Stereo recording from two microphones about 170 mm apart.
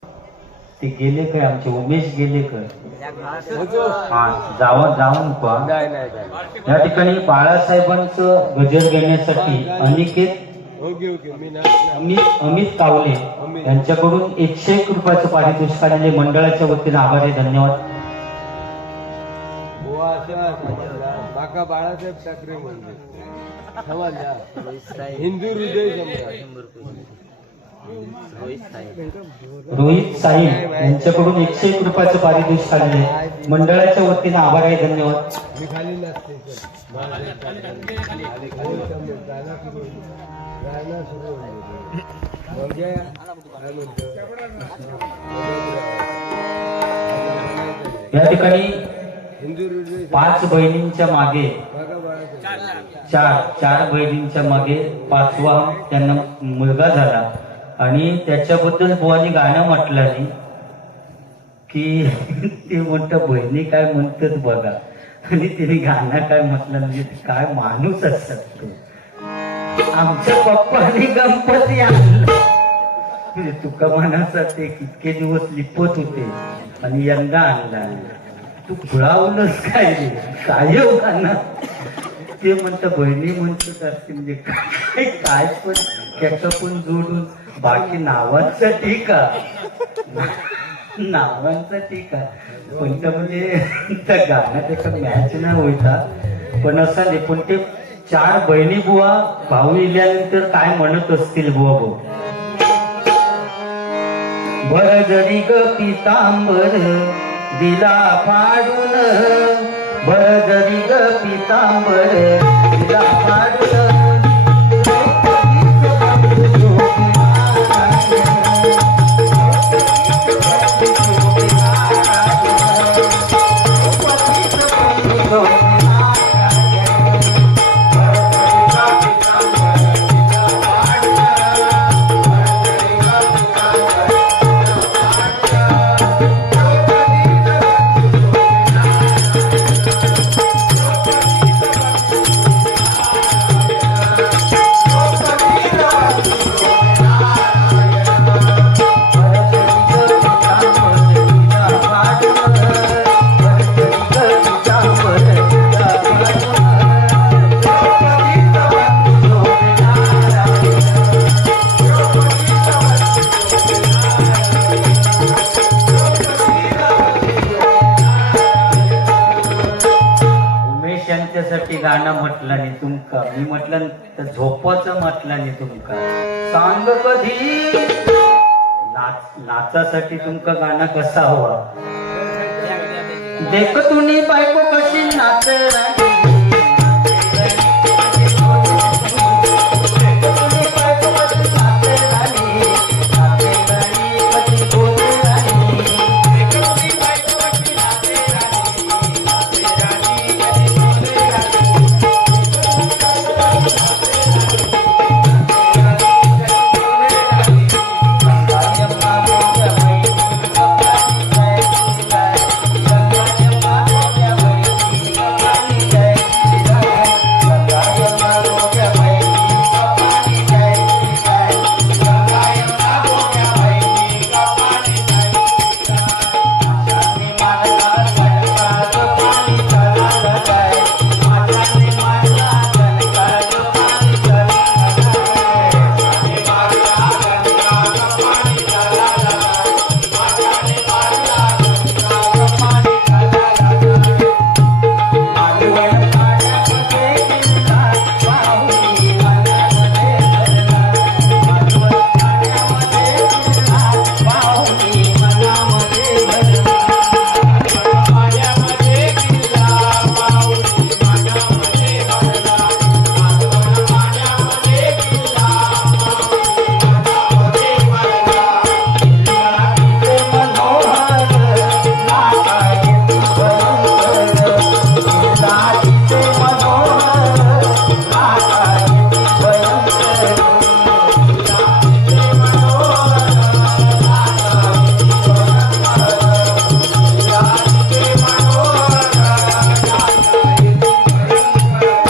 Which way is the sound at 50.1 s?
50° right (ahead or behind).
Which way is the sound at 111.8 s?
50° right (ahead or behind).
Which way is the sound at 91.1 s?
65° right (ahead or behind).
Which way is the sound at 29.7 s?
35° right (ahead or behind).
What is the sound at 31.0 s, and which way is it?
A man's voice, 35° right (ahead or behind).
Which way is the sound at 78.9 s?
65° right (ahead or behind).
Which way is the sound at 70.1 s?
60° right (ahead or behind).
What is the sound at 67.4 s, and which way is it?
A man's voice, 65° right (ahead or behind).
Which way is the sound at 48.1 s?
50° right (ahead or behind).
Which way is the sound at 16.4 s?
35° right (ahead or behind).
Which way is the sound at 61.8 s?
60° right (ahead or behind).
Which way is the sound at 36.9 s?
45° right (ahead or behind).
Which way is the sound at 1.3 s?
40° right (ahead or behind).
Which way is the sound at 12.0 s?
40° right (ahead or behind).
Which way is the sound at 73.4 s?
65° right (ahead or behind).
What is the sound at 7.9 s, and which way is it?
A man's voice, 40° right (ahead or behind).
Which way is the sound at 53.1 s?
55° right (ahead or behind).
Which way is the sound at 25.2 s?
60° right (ahead or behind).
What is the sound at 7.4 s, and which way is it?
A man's voice, 30° right (ahead or behind).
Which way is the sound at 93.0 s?
65° right (ahead or behind).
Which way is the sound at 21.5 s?
55° right (ahead or behind).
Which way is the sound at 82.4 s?
70° right (ahead or behind).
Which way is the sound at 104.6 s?
60° right (ahead or behind).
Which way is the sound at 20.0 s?
55° right (ahead or behind).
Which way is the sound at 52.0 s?
85° right.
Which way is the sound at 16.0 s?
50° right (ahead or behind).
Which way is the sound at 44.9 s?
5° right (ahead or behind).